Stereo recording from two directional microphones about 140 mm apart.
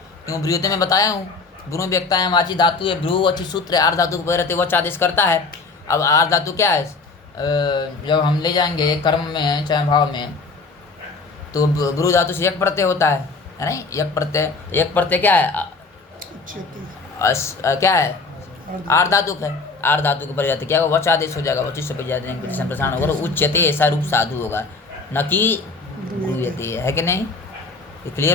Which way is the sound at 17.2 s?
20° left (ahead or behind).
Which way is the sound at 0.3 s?
25° left (ahead or behind).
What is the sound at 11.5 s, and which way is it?
Speech, 25° left (ahead or behind).